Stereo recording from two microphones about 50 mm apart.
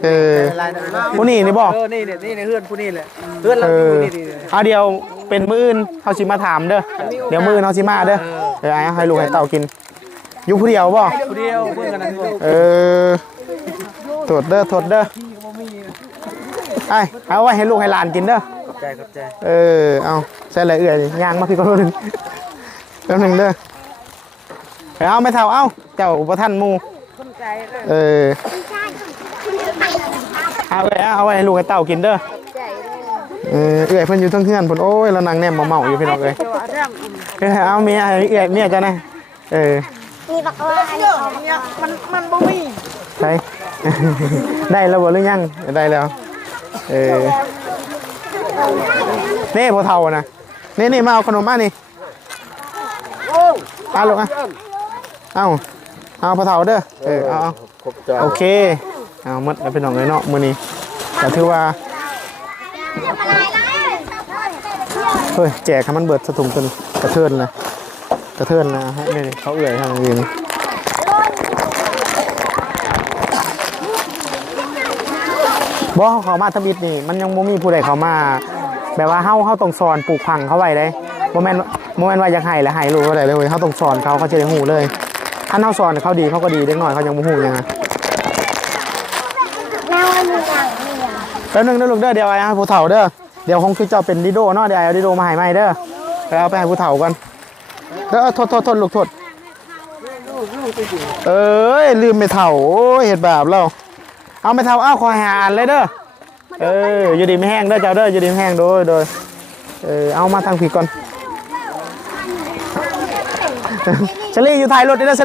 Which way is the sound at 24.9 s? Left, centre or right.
Right.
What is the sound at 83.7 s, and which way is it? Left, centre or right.
Speech, right.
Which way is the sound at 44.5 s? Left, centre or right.
Right.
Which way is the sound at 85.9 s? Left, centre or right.
Right.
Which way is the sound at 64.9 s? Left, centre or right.
Centre.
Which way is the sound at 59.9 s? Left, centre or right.
Right.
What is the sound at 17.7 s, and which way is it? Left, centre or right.
Speech, right.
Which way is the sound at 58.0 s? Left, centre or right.
Right.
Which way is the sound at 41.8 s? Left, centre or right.
Right.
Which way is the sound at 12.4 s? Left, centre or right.
Right.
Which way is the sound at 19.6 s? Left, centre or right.
Right.